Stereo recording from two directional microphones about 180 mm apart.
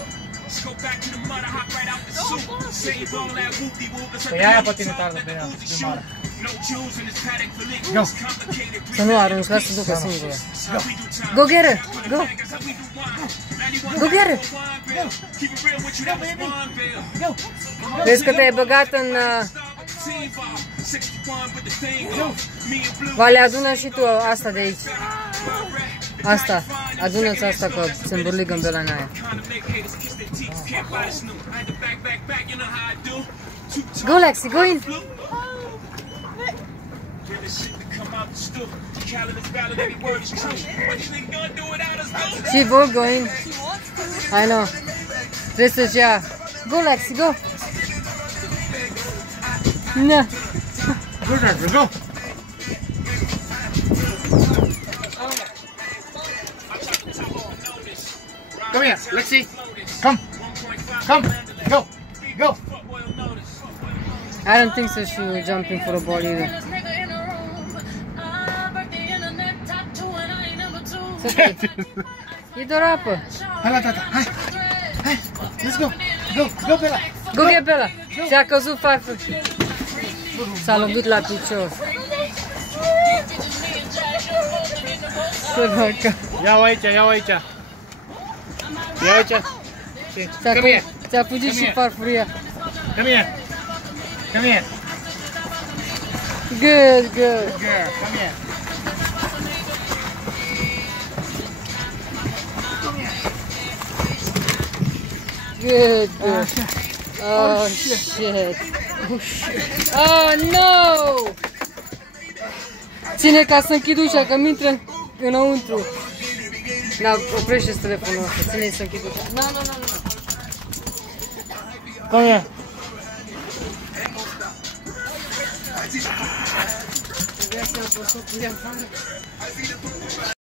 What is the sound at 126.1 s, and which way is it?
Music, 20° right (ahead or behind).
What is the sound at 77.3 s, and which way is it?
Speech, 20° right (ahead or behind).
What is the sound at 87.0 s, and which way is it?
Speech, 90° right.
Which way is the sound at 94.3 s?
90° right.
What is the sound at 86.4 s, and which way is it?
Speech, 90° right.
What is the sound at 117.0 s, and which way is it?
Speech, 5° right (ahead or behind).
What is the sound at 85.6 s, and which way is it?
Speech, 15° right (ahead or behind).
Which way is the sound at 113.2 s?
25° right (ahead or behind).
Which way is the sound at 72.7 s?
20° right (ahead or behind).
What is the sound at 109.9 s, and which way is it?
Speech, 30° right (ahead or behind).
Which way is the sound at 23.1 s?
10° right (ahead or behind).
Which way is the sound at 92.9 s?
90° right.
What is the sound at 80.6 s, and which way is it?
Speech, 25° right (ahead or behind).